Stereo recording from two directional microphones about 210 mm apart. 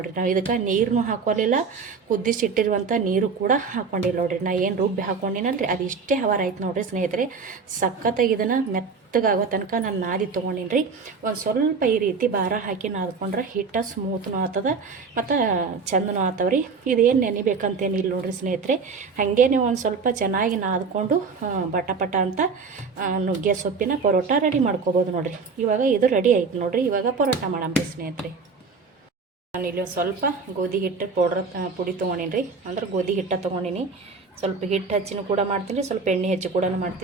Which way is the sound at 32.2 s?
40° right (ahead or behind).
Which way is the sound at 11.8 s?
40° right (ahead or behind).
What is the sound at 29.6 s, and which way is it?
A woman's voice, 40° right (ahead or behind).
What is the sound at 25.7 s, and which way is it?
A woman's voice, 40° right (ahead or behind).